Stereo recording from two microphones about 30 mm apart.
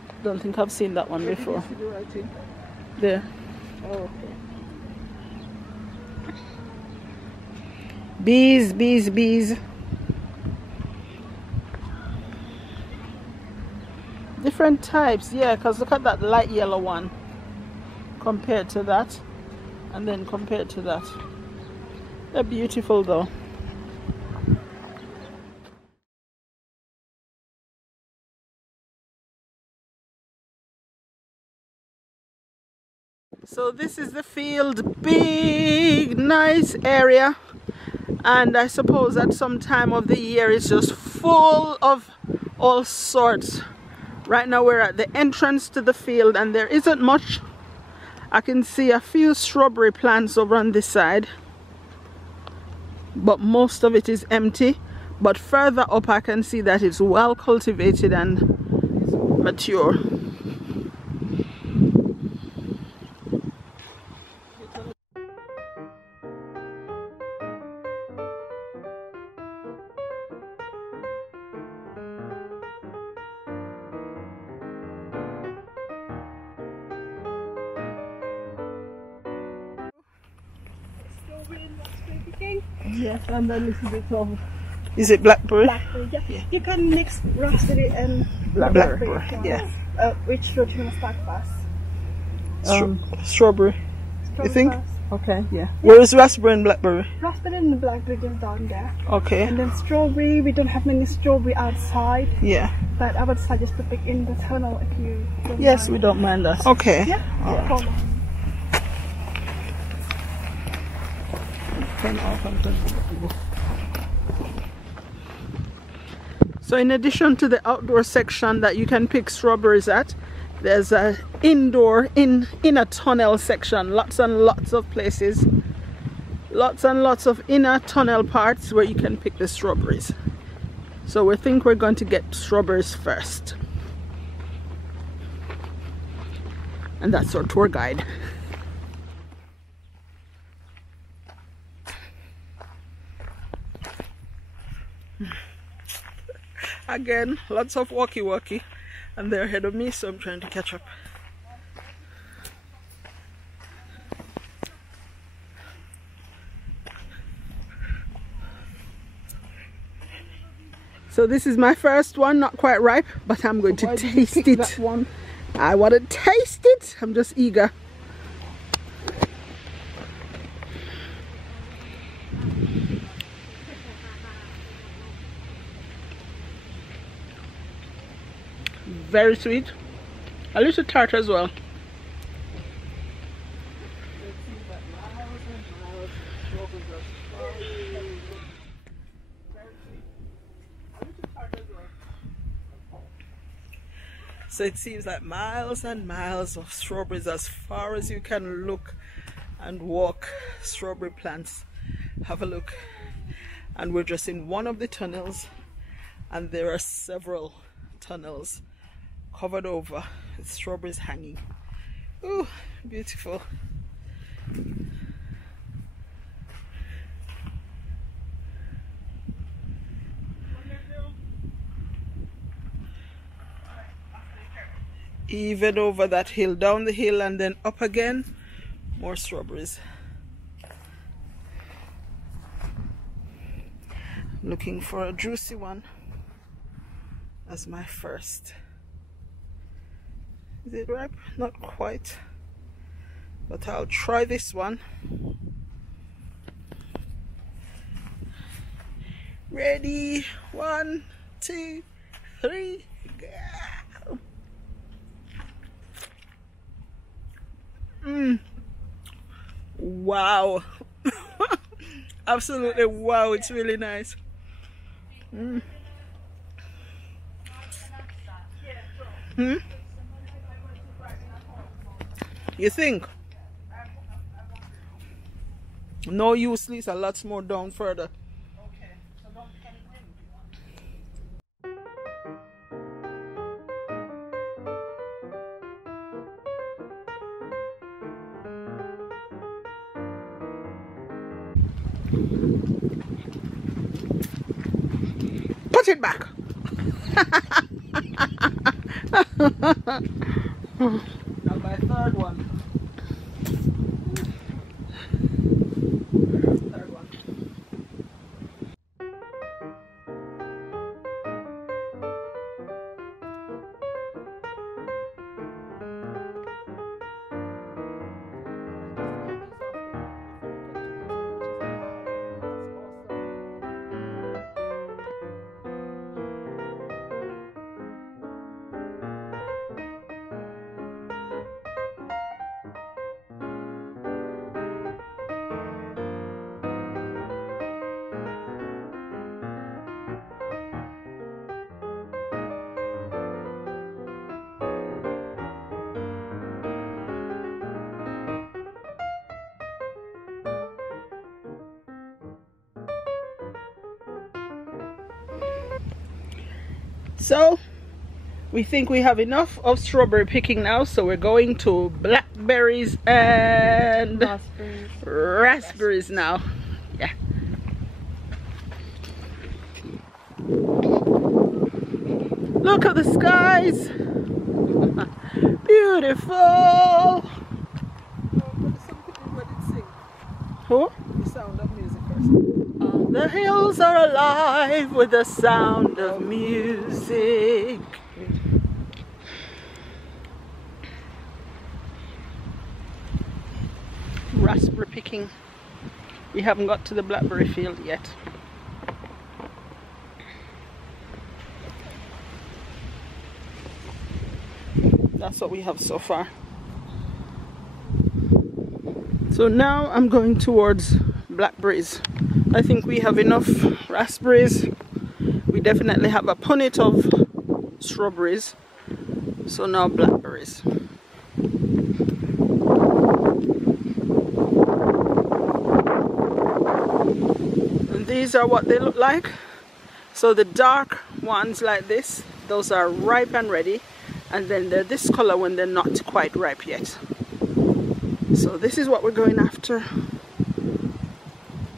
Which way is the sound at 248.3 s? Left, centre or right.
Centre.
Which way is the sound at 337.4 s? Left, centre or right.
Left.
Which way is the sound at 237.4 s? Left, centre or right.
Centre.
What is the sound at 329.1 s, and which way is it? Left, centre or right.
Music, centre.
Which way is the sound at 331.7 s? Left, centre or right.
Left.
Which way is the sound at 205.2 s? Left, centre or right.
Centre.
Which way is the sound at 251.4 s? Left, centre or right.
Centre.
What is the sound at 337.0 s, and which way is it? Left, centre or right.
Music, centre.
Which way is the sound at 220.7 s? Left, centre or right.
Right.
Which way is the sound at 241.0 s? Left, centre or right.
Right.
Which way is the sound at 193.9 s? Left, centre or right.
Right.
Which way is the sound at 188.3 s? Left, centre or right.
Centre.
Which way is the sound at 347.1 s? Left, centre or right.
Centre.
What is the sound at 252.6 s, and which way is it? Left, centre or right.
Giggle, centre.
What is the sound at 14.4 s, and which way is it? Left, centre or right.
Speech, centre.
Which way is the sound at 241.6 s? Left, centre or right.
Centre.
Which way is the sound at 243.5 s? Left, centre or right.
Centre.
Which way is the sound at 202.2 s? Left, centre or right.
Right.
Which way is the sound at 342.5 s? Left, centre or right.
Left.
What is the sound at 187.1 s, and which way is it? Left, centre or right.
Vehicle, right.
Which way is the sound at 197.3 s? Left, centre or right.
Centre.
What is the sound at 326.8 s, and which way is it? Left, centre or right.
Music, left.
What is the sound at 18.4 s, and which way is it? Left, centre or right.
Speech, centre.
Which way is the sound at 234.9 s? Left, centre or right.
Right.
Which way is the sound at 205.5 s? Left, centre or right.
Centre.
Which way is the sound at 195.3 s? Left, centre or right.
Right.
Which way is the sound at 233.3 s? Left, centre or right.
Centre.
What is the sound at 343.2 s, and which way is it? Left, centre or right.
Music, centre.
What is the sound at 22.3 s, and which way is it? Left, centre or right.
Speech, centre.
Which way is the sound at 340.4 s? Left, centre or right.
Left.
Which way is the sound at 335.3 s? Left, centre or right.
Left.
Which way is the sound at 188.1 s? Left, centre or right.
Centre.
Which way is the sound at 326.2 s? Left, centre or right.
Centre.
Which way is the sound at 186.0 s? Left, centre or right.
Centre.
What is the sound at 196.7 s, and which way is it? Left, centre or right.
Speech, centre.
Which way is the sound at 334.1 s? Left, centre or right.
Left.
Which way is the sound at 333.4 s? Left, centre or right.
Centre.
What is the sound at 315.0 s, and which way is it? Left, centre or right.
Music, centre.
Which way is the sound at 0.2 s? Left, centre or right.
Centre.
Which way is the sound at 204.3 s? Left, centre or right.
Centre.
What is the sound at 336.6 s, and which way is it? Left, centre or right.
Music, left.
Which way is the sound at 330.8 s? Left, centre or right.
Centre.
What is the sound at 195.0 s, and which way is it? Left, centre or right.
Speech, right.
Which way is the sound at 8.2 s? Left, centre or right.
Centre.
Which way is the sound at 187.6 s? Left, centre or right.
Centre.